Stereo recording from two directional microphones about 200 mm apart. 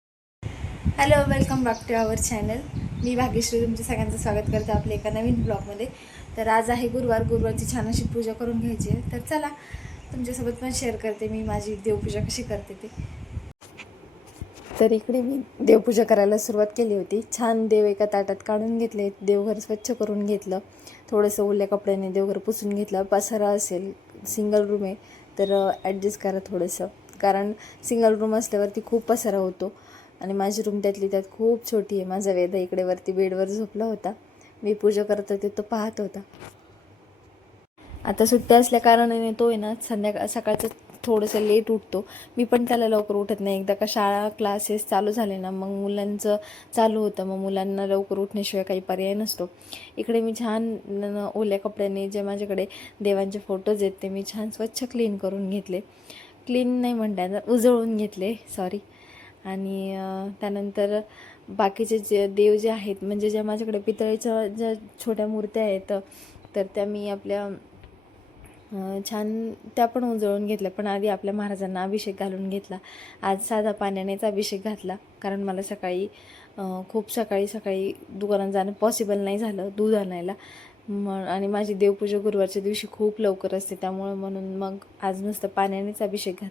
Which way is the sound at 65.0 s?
20° left (ahead or behind).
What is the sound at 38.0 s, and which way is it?
A woman's voice, 15° left (ahead or behind).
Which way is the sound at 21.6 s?
15° left (ahead or behind).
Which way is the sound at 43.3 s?
10° left (ahead or behind).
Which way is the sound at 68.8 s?
5° left (ahead or behind).